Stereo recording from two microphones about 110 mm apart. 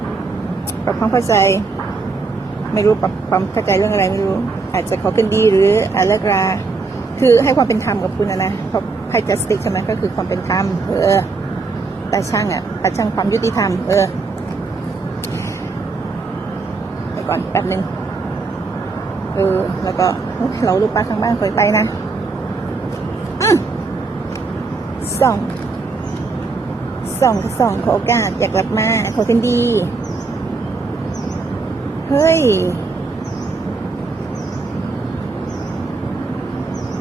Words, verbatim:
ปรับความเข้าใจไม่รู้ปรับความเข้าใจเรื่องอะไรไม่รู้อาจจะขอคืนดีหรืออาเลิกราคือให้ความเป็นธรรมกับคุณนะนะเพราะไพ่จัสติกใช่ไหมก็คือความเป็นธรรมเออแต่ช่างอ่ะแต่ช่างความยุติธรรมเออเดี๋ยวก่อนแป๊บนึงเออแล้วก็เราลูกปลาข้างบ้านเคยไปนะสองสองสองขอโอกาสอยากกลับมาขอคืนดีเฮ้ย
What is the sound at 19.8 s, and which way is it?
Speech, 30° left (ahead or behind).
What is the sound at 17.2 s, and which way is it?
Speech, 25° left (ahead or behind).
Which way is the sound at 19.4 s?
20° left (ahead or behind).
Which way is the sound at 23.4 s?
25° left (ahead or behind).